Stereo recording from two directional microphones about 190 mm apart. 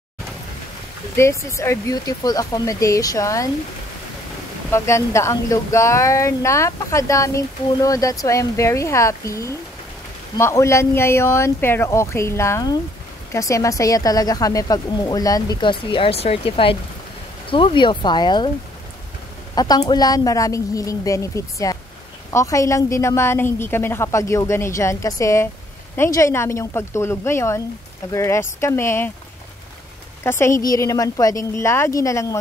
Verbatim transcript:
This is our beautiful accommodation. Maganda ang lugar. Napakadaming puno. That's why I'm very happy. Maulan ngayon pero okay lang. Kasi masaya talaga kami pag umuulan because we are certified pluviophile. At ang ulan, maraming healing benefits yan. Okay lang din naman na hindi kami nakapag-yoga ni Jan kasi na-enjoy namin yung pagtulog ngayon. Nag-rest kami. Kasi hindi rin naman pwedeng lagi na lang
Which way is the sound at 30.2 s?
15° left (ahead or behind).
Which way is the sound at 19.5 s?
20° left (ahead or behind).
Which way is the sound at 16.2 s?
30° left (ahead or behind).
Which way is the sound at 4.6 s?
15° left (ahead or behind).